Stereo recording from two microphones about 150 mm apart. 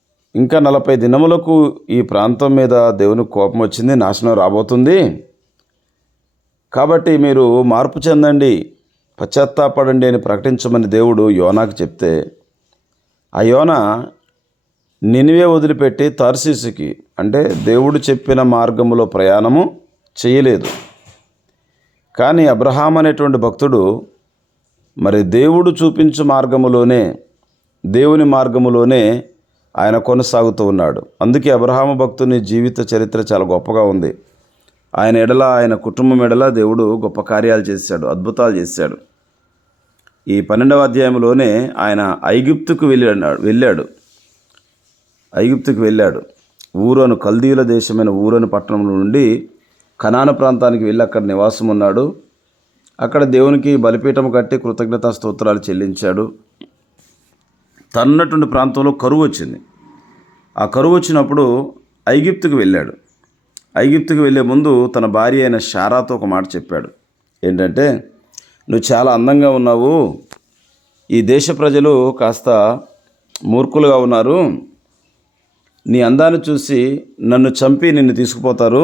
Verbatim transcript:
ఇంకా నలభై దినములకు ఈ ప్రాంతం మీద దేవుని కోపం వచ్చింది, నాశనం రాబోతుంది. కాబట్టి మీరు మార్పు చెందండి, పశ్చాత్తాపడండి అని ప్రకటించమని దేవుడు యోనాకు చెప్తే, ఆ యోనా నినివే వదిలిపెట్టి తర్షీషుకి, అంటే దేవుడు చెప్పిన మార్గములో ప్రయాణము చేయలేదు. కానీ అబ్రహాం అనేటువంటి భక్తుడు మరి దేవుడు చూపించు మార్గములోనే, దేవుని మార్గములోనే ఆయన కొనసాగుతూ ఉన్నాడు. అందుకే అబ్రహాము భక్తుని జీవిత చరిత్ర చాలా గొప్పగా ఉంది. ఆయన ఎడల, ఆయన కుటుంబం ఎడల దేవుడు గొప్ప కార్యాలు చేశాడు, అద్భుతాలు చేశాడు. ఈ పన్నెండవ అధ్యాయంలోనే ఆయన ఐగుప్తుకు వెళ్ళాడు వెళ్ళాడు ఐగుప్తుకు వెళ్ళాడు ఊరను, కల్దీయుల దేశమైన ఊరను పట్టణంలో నుండి కనాను ప్రాంతానికి వెళ్ళి అక్కడ నివాసం ఉన్నాడు. అక్కడ దేవునికి బలిపీఠం కట్టి కృతజ్ఞతా స్తోత్రాలు చెల్లించాడు. తన్నటువంటి ప్రాంతంలో కరువు వచ్చింది. ఆ కరువు వచ్చినప్పుడు ఐగుప్తుకు వెళ్ళాడు. ఐగుప్తుకు వెళ్ళే ముందు తన భార్య అయిన శారాతో ఒక మాట చెప్పాడు. ఏంటంటే, నువ్వు చాలా అందంగా ఉన్నావు, ఈ దేశ ప్రజలు కాస్త మూర్ఖులుగా ఉన్నారు, నీ అందాన్ని చూసి నన్ను చంపి నిన్ను తీసుకుపోతారు.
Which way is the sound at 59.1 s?
20° left (ahead or behind).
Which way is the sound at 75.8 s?
5° right (ahead or behind).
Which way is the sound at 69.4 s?
35° left (ahead or behind).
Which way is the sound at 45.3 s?
15° right (ahead or behind).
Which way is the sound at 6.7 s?
15° right (ahead or behind).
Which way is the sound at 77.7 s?
20° left (ahead or behind).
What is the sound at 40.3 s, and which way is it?
Speech, 20° right (ahead or behind).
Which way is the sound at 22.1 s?
Centre (ahead or behind).